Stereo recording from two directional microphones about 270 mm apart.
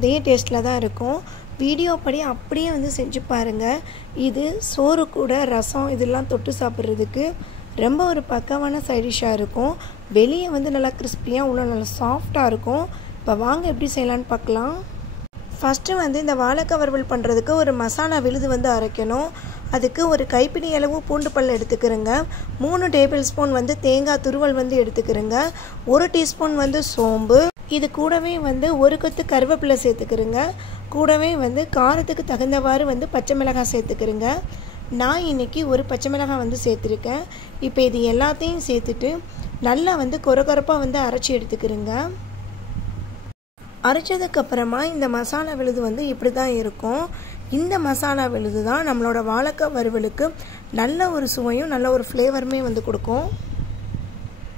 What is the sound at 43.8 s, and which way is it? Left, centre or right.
A woman's voice, centre.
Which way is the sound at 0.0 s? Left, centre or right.
Centre.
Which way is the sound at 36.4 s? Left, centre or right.
Centre.